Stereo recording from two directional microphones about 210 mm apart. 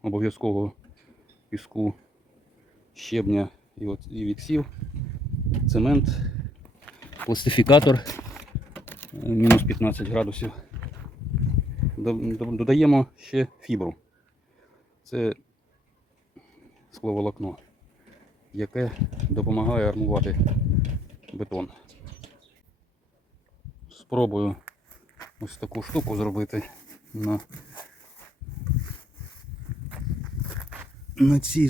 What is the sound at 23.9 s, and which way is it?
Speech, centre (ahead or behind).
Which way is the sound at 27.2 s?
15° left (ahead or behind).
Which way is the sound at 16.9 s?
Centre (ahead or behind).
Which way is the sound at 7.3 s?
20° left (ahead or behind).